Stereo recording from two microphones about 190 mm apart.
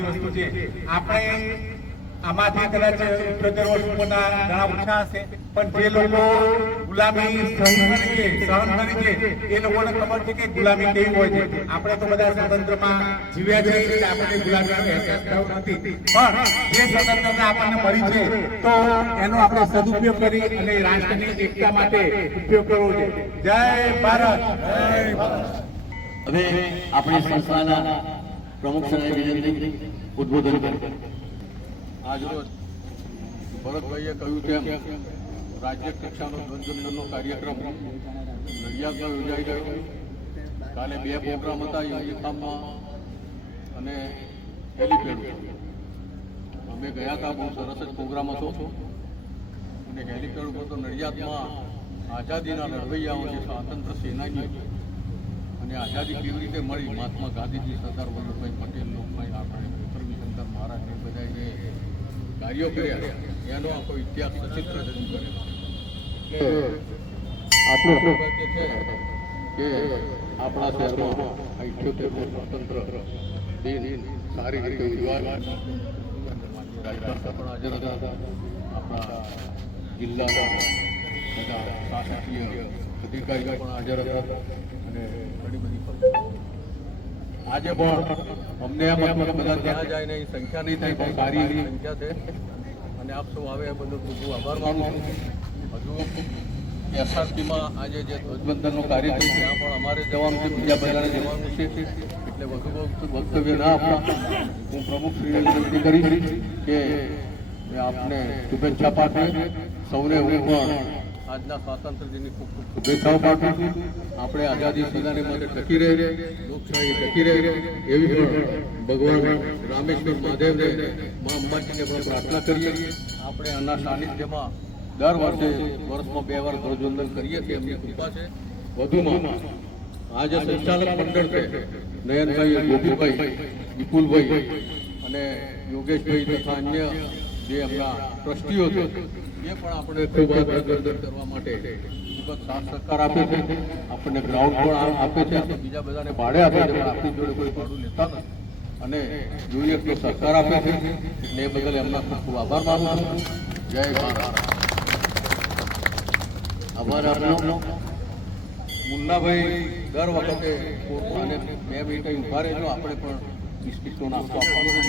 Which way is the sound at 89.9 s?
10° left (ahead or behind).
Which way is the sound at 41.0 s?
40° left (ahead or behind).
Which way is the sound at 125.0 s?
35° left (ahead or behind).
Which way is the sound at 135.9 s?
50° left (ahead or behind).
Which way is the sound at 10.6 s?
45° left (ahead or behind).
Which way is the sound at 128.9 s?
45° left (ahead or behind).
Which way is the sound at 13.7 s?
70° left (ahead or behind).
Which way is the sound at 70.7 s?
30° right (ahead or behind).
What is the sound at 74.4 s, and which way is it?
A man's voice, 55° right (ahead or behind).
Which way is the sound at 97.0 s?
35° left (ahead or behind).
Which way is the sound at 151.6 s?
30° left (ahead or behind).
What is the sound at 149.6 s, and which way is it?
A man's voice, 45° left (ahead or behind).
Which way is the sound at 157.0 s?
45° right (ahead or behind).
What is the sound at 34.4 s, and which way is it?
A man's voice, 40° left (ahead or behind).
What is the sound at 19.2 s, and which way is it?
Speech, 15° right (ahead or behind).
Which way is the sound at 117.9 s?
75° left (ahead or behind).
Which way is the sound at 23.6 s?
40° right (ahead or behind).